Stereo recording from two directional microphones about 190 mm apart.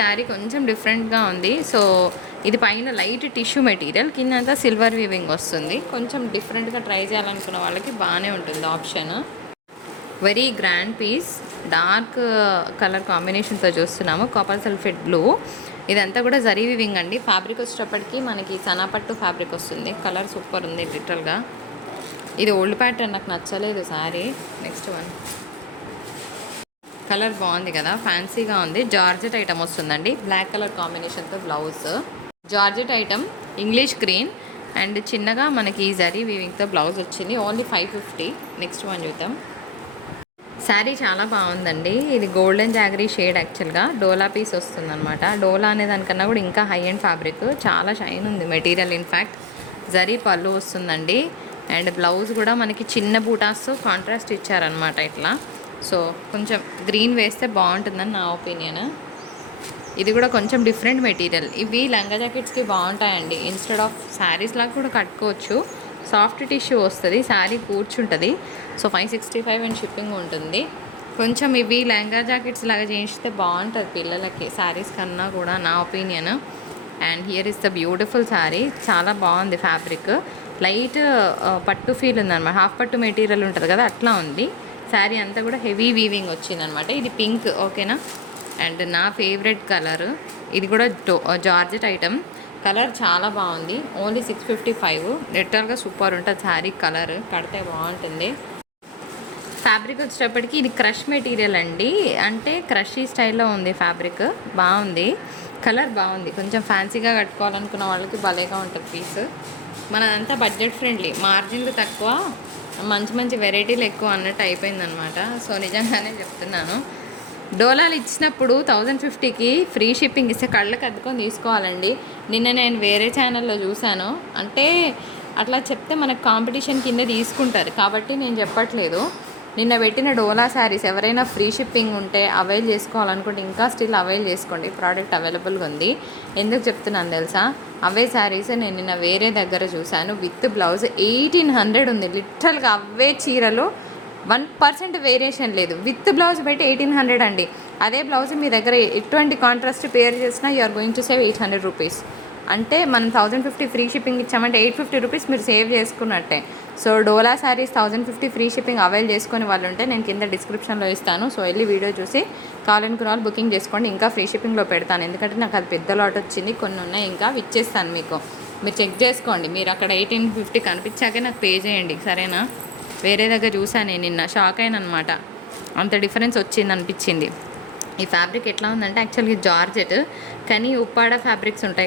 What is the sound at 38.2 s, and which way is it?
Speech, 40° left (ahead or behind).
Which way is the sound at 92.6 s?
35° left (ahead or behind).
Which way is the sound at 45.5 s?
60° left (ahead or behind).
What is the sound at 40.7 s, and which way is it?
A woman's voice, 70° left (ahead or behind).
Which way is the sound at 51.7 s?
70° left (ahead or behind).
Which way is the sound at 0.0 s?
55° left (ahead or behind).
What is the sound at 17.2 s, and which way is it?
A woman's voice, 30° left (ahead or behind).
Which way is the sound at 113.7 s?
40° left (ahead or behind).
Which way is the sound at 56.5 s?
45° left (ahead or behind).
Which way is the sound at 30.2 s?
35° left (ahead or behind).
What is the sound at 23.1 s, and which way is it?
A woman's voice, 25° left (ahead or behind).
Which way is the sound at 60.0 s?
60° left (ahead or behind).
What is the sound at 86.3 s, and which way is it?
Speech, 25° left (ahead or behind).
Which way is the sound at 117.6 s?
60° left (ahead or behind).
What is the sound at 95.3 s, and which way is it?
Speech, 45° left (ahead or behind).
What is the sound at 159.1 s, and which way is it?
A woman's voice, 15° left (ahead or behind).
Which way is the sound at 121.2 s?
20° left (ahead or behind).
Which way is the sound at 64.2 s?
40° left (ahead or behind).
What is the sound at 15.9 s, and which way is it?
A woman's voice, 55° left (ahead or behind).